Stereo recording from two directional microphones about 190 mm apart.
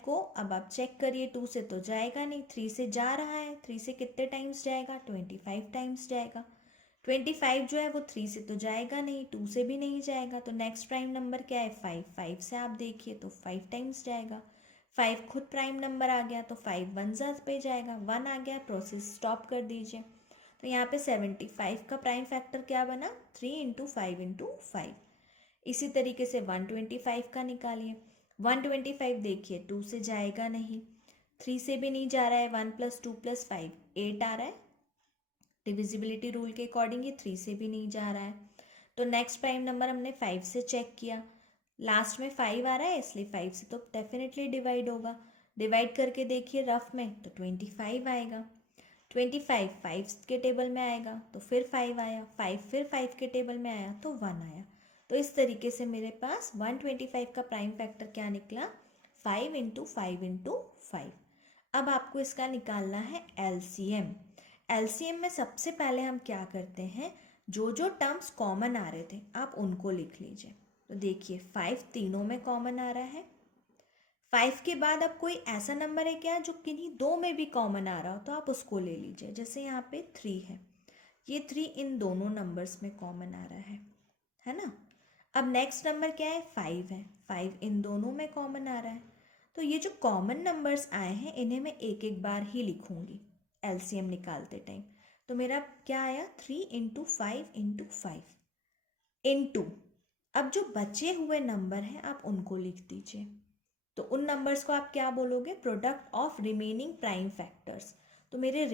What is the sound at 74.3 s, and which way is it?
A woman's voice, 40° left (ahead or behind).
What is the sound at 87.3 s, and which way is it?
Speech, 40° left (ahead or behind).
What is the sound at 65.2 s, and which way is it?
A woman's voice, 40° left (ahead or behind).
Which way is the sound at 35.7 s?
40° left (ahead or behind).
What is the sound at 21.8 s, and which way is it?
A woman's voice, 40° left (ahead or behind).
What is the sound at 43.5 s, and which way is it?
A woman's voice, 35° left (ahead or behind).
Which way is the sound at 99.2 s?
40° left (ahead or behind).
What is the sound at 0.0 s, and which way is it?
Speech, 40° left (ahead or behind).